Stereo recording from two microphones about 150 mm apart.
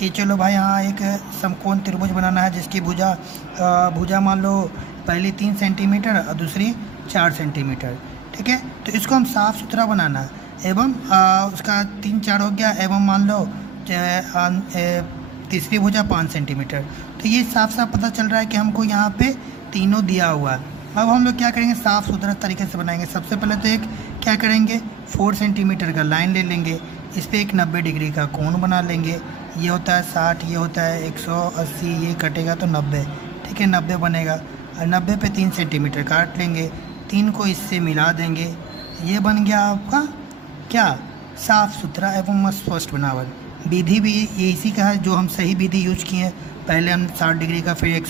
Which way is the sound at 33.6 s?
55° right (ahead or behind).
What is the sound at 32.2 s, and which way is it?
Speech, 55° right (ahead or behind).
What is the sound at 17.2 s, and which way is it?
A woman's voice, 55° right (ahead or behind).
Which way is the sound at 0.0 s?
55° right (ahead or behind).